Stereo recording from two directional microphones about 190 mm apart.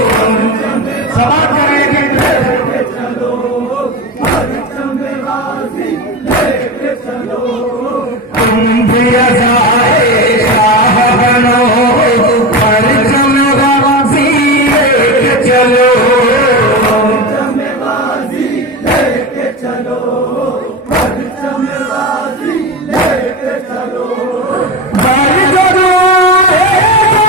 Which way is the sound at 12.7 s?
55° left (ahead or behind).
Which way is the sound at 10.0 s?
55° left (ahead or behind).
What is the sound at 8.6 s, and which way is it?
Music, 50° left (ahead or behind).